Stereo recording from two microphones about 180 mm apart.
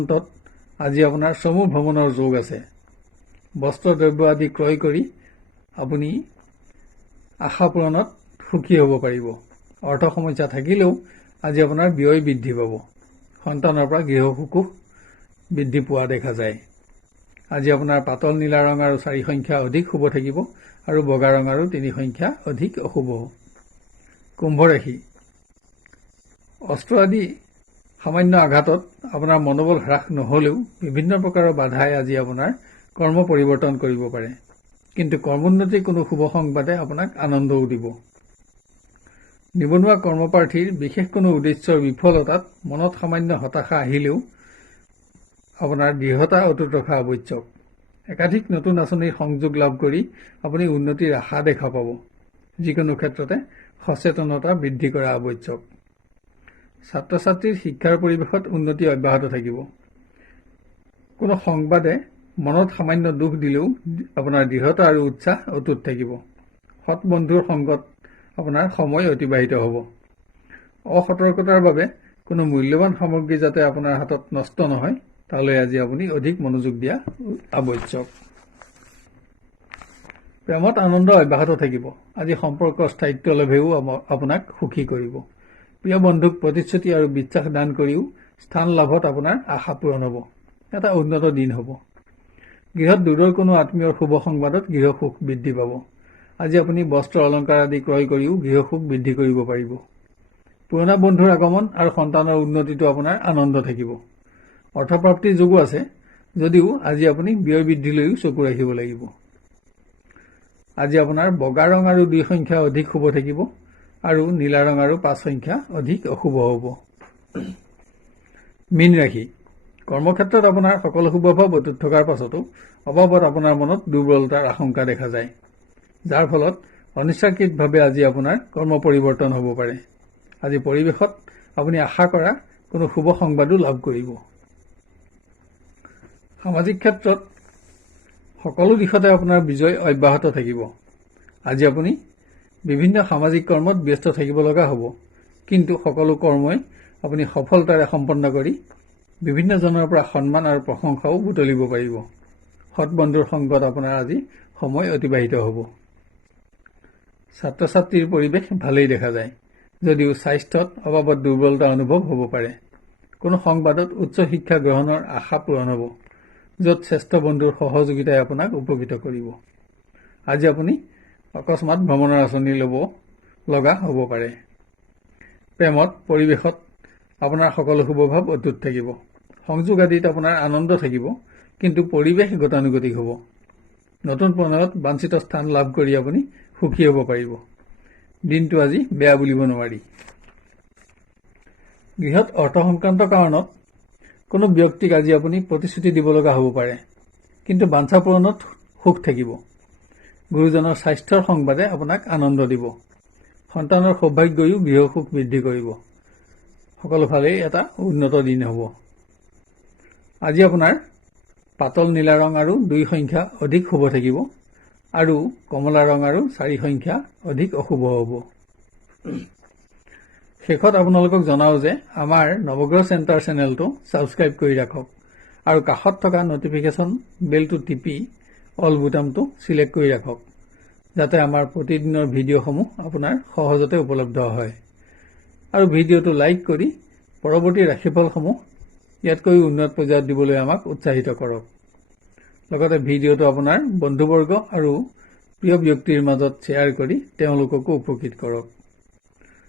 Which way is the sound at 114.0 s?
50° left (ahead or behind).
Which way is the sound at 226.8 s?
45° left (ahead or behind).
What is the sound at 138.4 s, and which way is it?
A man's voice, 45° left (ahead or behind).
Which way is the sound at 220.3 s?
45° left (ahead or behind).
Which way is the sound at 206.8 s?
40° left (ahead or behind).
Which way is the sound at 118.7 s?
40° left (ahead or behind).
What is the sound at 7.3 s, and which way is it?
Speech, 45° left (ahead or behind).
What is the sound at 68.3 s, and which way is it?
Speech, 55° left (ahead or behind).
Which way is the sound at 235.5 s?
40° left (ahead or behind).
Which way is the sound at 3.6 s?
45° left (ahead or behind).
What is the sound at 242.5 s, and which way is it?
A man's voice, 45° left (ahead or behind).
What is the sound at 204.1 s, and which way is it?
A man's voice, 40° left (ahead or behind).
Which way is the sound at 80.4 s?
45° left (ahead or behind).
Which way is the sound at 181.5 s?
45° left (ahead or behind).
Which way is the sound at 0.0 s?
45° left (ahead or behind).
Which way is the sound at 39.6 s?
45° left (ahead or behind).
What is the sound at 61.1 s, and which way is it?
Speech, 50° left (ahead or behind).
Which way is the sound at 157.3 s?
45° left (ahead or behind).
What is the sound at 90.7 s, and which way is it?
Speech, 45° left (ahead or behind).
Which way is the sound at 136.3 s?
50° left (ahead or behind).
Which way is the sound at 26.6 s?
45° left (ahead or behind).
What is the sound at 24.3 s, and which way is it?
Speech, 45° left (ahead or behind).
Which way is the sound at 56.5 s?
50° left (ahead or behind).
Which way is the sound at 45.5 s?
50° left (ahead or behind).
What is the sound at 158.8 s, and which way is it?
Speech, 45° left (ahead or behind).